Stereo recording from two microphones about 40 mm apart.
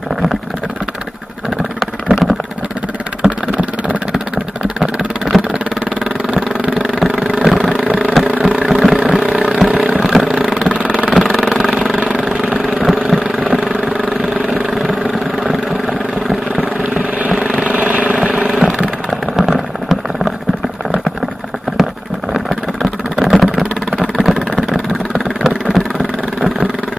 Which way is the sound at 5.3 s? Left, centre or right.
Centre.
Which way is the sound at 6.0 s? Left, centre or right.
Centre.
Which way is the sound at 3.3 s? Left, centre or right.
Right.